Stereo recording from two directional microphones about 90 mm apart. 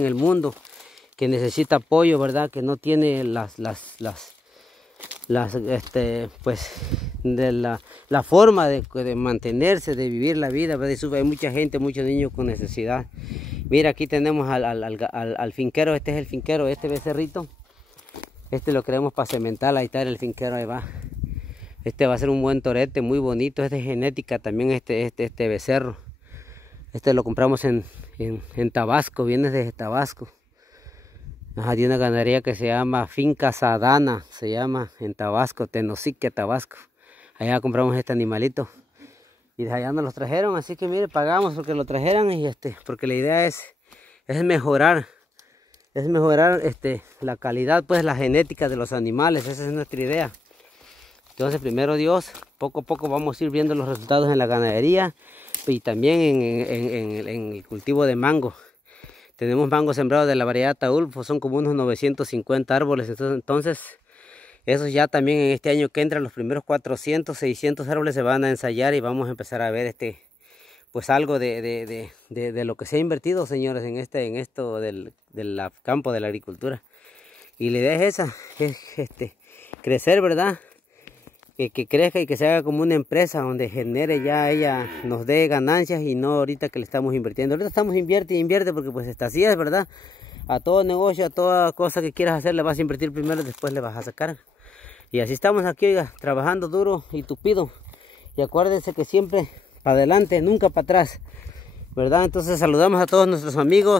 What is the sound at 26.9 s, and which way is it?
Speech, 40° right (ahead or behind).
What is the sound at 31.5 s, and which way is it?
Speech, 30° right (ahead or behind).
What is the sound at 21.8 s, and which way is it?
Speech, 10° right (ahead or behind).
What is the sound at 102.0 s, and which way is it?
Speech, 50° left (ahead or behind).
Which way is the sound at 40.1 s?
45° right (ahead or behind).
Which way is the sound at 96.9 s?
65° left (ahead or behind).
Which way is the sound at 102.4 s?
25° left (ahead or behind).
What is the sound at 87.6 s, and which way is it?
A man's voice, 50° left (ahead or behind).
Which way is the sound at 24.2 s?
Centre (ahead or behind).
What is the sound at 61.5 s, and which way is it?
Speech, 20° left (ahead or behind).